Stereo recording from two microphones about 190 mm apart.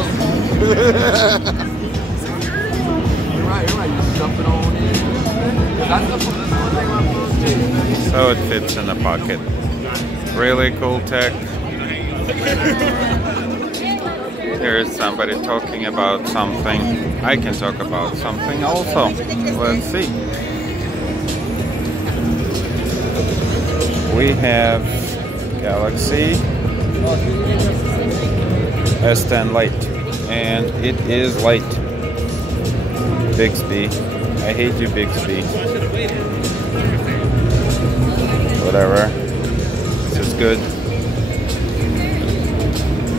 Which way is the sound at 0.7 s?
20° right (ahead or behind).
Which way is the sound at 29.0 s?
15° right (ahead or behind).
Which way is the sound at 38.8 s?
10° right (ahead or behind).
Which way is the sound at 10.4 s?
5° right (ahead or behind).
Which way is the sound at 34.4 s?
10° right (ahead or behind).